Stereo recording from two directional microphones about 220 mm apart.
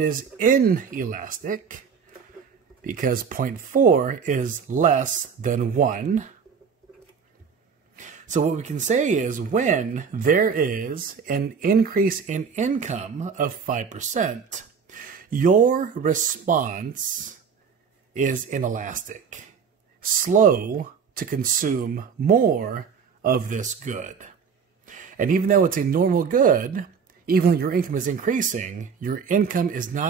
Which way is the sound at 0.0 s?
40° right (ahead or behind).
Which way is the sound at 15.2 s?
40° right (ahead or behind).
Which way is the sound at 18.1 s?
35° right (ahead or behind).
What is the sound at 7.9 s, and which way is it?
Speech, 35° right (ahead or behind).